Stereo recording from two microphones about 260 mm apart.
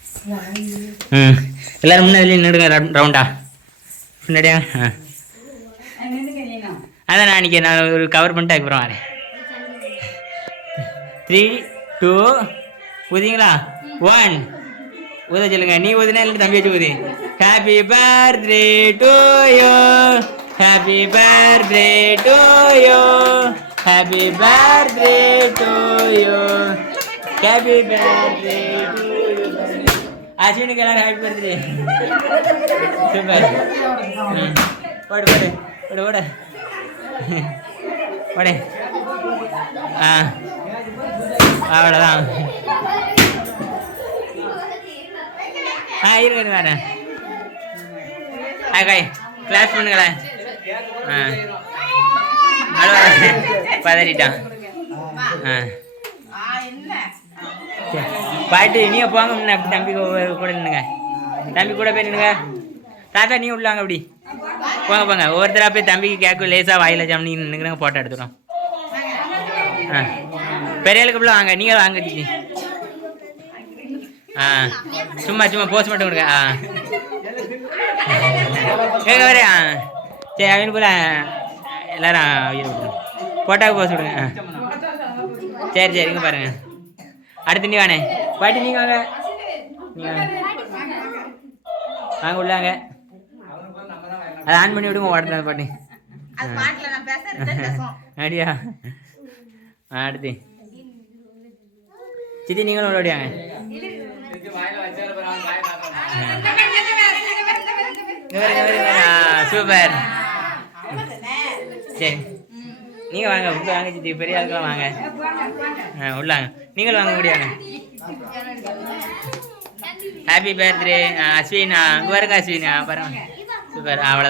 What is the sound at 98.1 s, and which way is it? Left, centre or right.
Speech, centre.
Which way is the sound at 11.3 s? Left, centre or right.
Right.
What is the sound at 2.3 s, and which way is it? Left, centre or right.
A man's voice, centre.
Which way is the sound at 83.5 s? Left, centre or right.
Centre.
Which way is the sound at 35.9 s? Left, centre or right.
Centre.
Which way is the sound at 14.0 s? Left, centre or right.
Right.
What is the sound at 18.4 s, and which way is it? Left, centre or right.
Mantra, right.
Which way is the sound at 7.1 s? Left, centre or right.
Centre.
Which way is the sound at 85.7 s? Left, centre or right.
Centre.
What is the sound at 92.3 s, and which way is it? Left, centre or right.
Speech, centre.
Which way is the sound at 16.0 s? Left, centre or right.
Right.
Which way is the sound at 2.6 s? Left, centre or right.
Centre.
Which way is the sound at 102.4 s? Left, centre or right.
Centre.